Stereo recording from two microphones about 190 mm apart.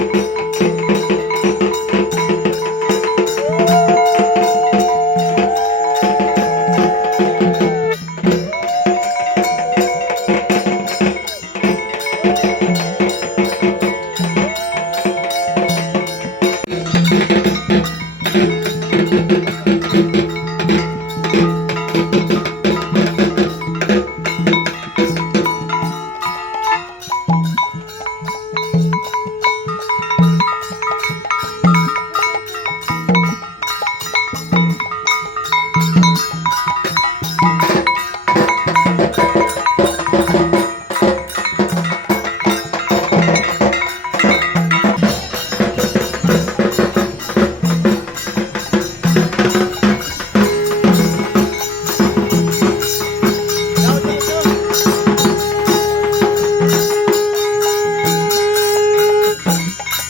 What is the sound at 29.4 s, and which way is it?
Music, 30° left (ahead or behind).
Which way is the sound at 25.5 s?
15° left (ahead or behind).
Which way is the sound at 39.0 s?
40° left (ahead or behind).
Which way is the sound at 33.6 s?
40° left (ahead or behind).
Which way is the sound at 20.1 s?
70° left (ahead or behind).